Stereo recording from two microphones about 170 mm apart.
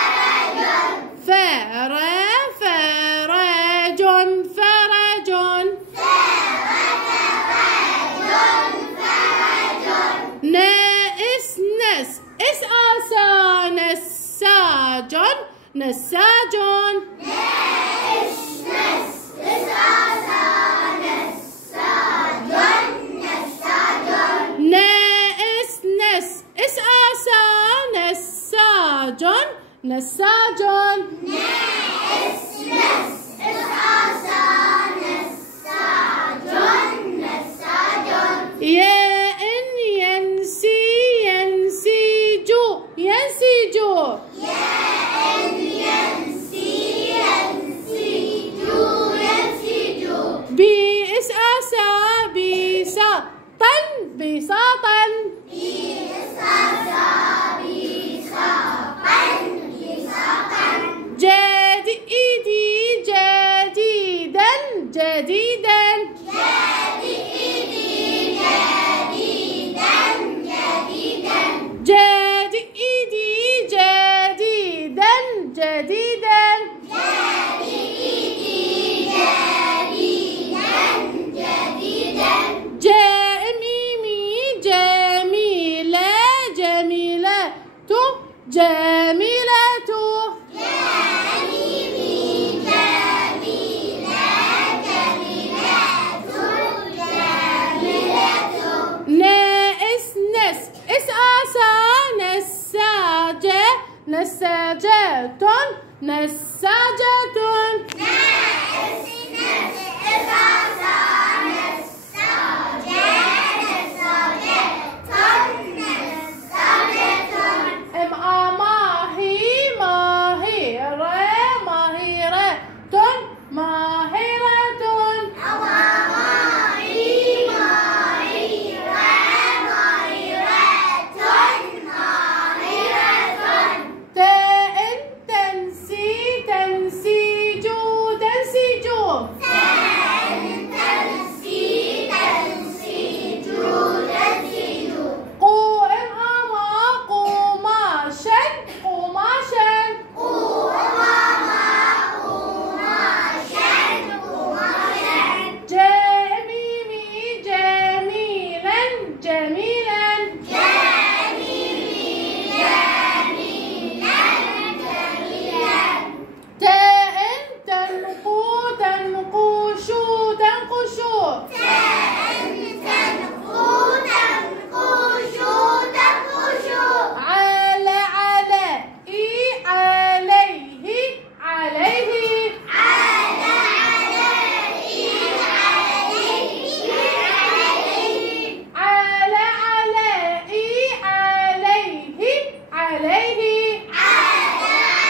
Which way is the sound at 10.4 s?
45° right (ahead or behind).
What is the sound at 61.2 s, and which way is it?
Female singing, 35° right (ahead or behind).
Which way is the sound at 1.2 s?
50° right (ahead or behind).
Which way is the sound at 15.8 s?
45° right (ahead or behind).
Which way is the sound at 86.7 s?
30° right (ahead or behind).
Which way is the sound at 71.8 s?
35° right (ahead or behind).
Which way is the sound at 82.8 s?
35° right (ahead or behind).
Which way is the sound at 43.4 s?
30° right (ahead or behind).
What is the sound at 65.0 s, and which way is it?
Female singing, 30° right (ahead or behind).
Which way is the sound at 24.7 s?
40° right (ahead or behind).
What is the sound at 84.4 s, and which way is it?
Child singing, 30° right (ahead or behind).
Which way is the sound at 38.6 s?
40° right (ahead or behind).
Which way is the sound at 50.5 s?
35° right (ahead or behind).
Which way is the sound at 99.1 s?
30° right (ahead or behind).